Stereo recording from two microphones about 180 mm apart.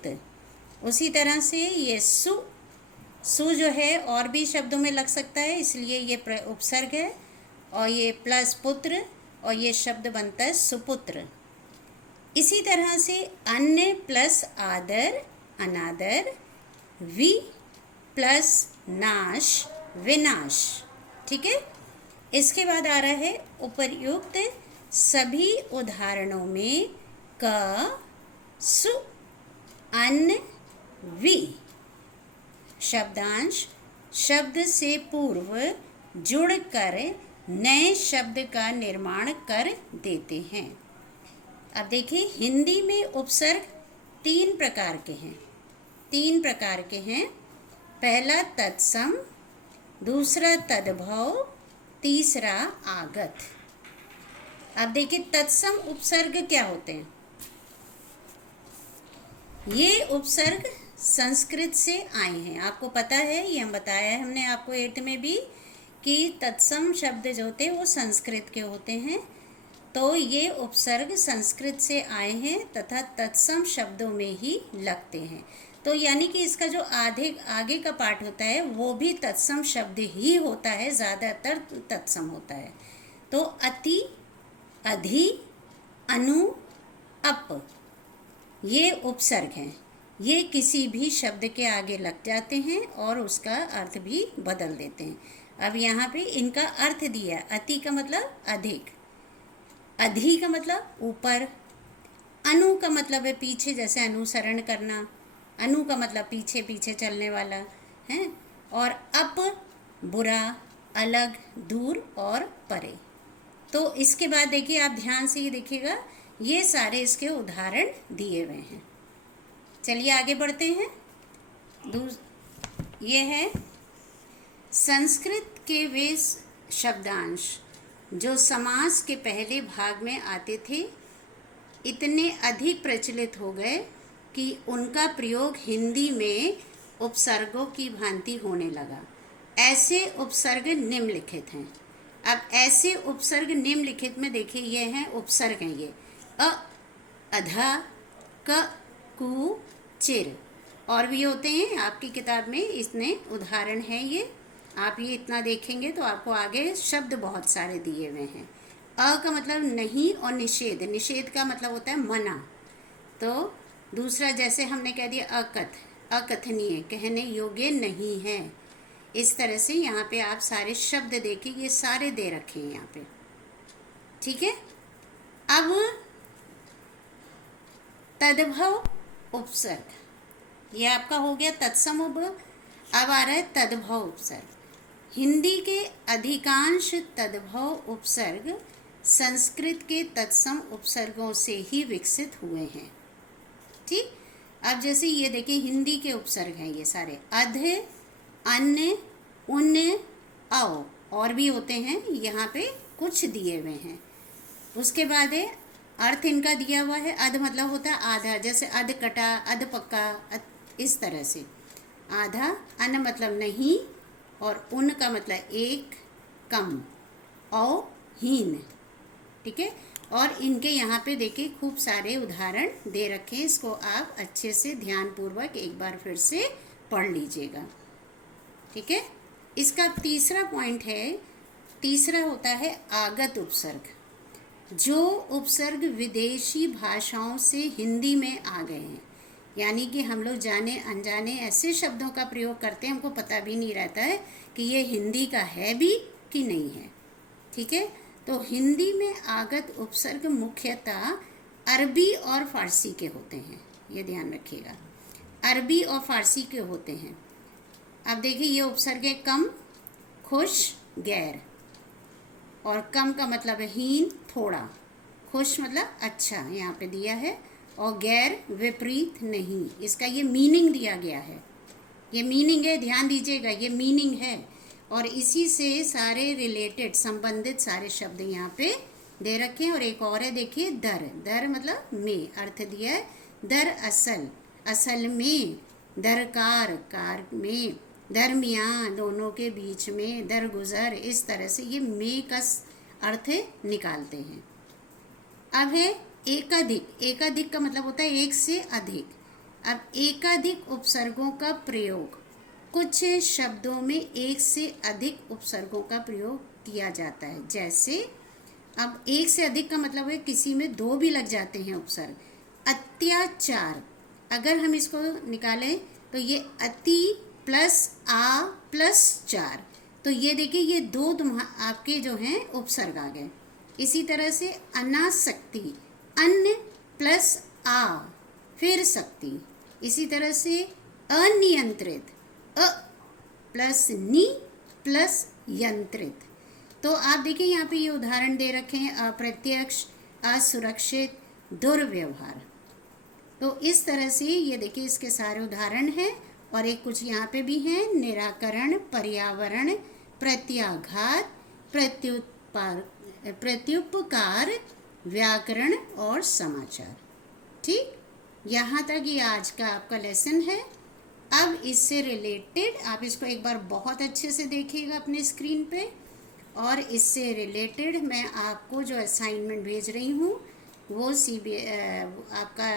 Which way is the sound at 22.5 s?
70° left (ahead or behind).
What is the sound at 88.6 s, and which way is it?
A woman's voice, 75° left (ahead or behind).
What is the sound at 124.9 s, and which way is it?
A woman's voice, 60° left (ahead or behind).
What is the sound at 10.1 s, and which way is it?
A woman's voice, 90° left.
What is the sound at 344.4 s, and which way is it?
A woman's voice, 55° left (ahead or behind).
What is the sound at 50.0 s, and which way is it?
A woman's voice, 80° left.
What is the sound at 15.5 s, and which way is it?
A woman's voice, 70° left (ahead or behind).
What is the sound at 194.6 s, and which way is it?
A woman's voice, 55° left (ahead or behind).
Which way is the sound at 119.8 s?
80° left.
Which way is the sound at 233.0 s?
55° left (ahead or behind).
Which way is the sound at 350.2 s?
55° left (ahead or behind).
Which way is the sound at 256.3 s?
60° left (ahead or behind).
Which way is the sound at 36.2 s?
85° left.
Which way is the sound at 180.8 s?
55° left (ahead or behind).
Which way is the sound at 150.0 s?
60° left (ahead or behind).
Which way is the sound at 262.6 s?
55° left (ahead or behind).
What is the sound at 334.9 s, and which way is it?
A woman's voice, 55° left (ahead or behind).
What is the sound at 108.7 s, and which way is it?
A woman's voice, 75° left (ahead or behind).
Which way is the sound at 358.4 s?
65° left (ahead or behind).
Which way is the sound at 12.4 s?
85° left.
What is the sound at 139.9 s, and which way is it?
A woman's voice, 60° left (ahead or behind).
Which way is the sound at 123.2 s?
65° left (ahead or behind).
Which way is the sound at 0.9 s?
90° left.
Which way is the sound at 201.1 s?
60° left (ahead or behind).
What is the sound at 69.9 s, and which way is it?
A woman's voice, 80° left.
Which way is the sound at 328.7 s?
55° left (ahead or behind).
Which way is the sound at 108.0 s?
75° left (ahead or behind).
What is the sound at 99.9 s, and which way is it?
A woman's voice, 75° left (ahead or behind).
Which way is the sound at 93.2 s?
85° left.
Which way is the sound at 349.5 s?
55° left (ahead or behind).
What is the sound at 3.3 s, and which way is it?
A woman's voice, 90° left.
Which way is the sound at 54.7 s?
70° left (ahead or behind).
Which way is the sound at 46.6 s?
75° left (ahead or behind).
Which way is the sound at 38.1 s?
75° left (ahead or behind).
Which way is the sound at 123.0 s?
80° left.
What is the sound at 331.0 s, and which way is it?
A woman's voice, 55° left (ahead or behind).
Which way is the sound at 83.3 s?
75° left (ahead or behind).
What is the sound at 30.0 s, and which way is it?
A woman's voice, 75° left (ahead or behind).